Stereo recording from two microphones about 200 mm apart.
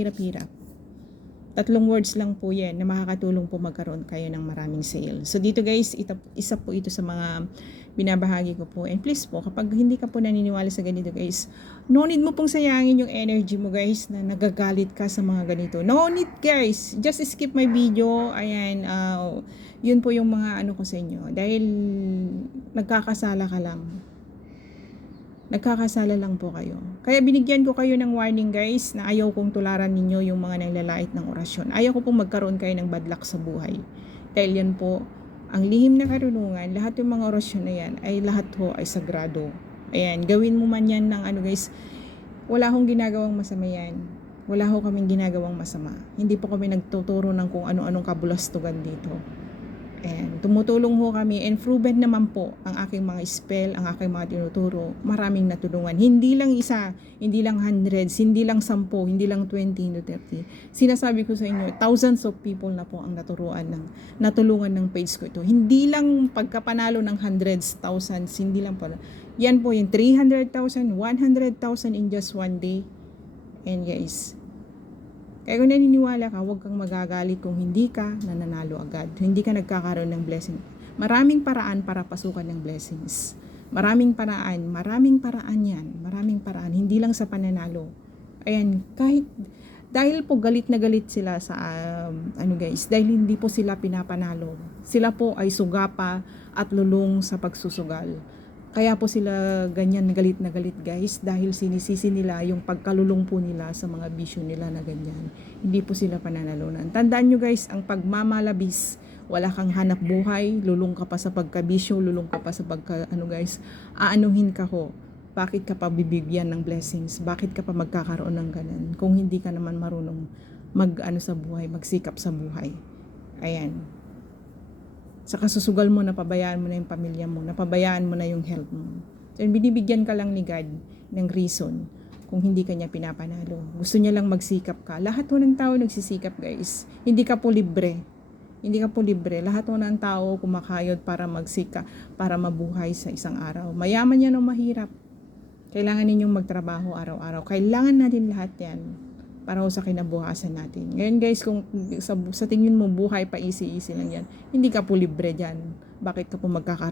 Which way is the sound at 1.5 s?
20° left (ahead or behind).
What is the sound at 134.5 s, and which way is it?
Speech, 15° left (ahead or behind).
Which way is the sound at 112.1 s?
10° left (ahead or behind).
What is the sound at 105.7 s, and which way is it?
A woman's voice, 10° left (ahead or behind).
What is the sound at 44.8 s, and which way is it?
A woman's voice, 15° left (ahead or behind).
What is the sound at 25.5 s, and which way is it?
A woman's voice, 15° left (ahead or behind).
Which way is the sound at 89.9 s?
15° left (ahead or behind).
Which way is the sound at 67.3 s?
15° left (ahead or behind).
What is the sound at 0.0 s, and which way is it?
Speech, 20° left (ahead or behind).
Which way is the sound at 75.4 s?
15° left (ahead or behind).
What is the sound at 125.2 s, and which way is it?
A woman's voice, 15° left (ahead or behind).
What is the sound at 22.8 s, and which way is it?
A woman's voice, 15° left (ahead or behind).